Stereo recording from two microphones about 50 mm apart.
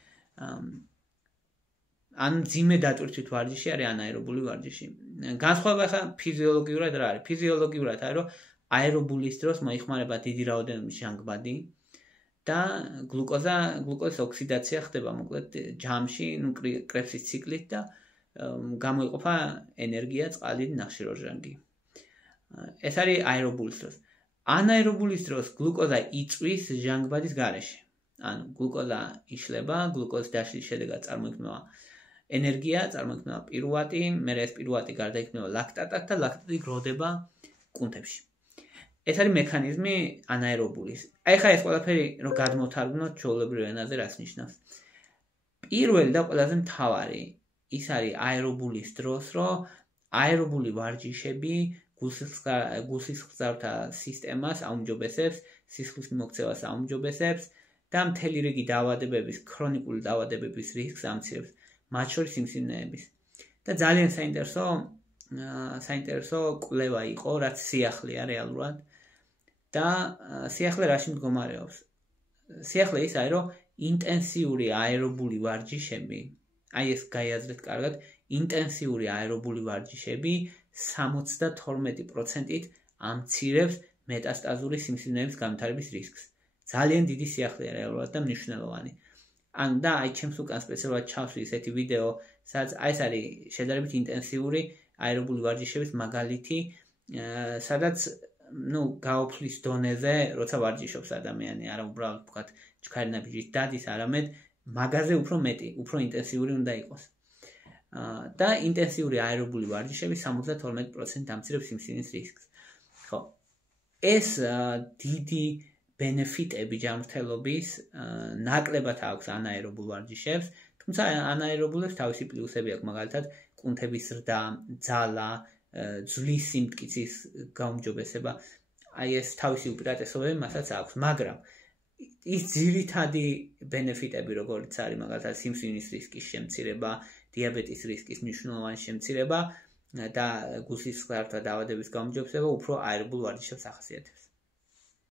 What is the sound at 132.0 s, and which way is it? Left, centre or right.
Speech, right.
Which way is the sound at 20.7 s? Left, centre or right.
Centre.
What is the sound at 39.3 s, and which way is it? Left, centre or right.
Speech, right.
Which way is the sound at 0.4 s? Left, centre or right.
Right.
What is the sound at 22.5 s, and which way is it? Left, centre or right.
Speech, right.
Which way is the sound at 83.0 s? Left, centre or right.
Right.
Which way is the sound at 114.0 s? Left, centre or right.
Right.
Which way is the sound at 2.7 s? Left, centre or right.
Right.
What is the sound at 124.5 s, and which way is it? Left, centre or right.
Speech, right.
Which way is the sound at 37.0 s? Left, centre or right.
Right.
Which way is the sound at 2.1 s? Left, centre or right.
Centre.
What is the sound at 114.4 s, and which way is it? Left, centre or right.
Speech, right.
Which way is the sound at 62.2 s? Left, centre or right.
Right.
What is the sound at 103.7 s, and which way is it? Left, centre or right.
Speech, right.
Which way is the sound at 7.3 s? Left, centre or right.
Right.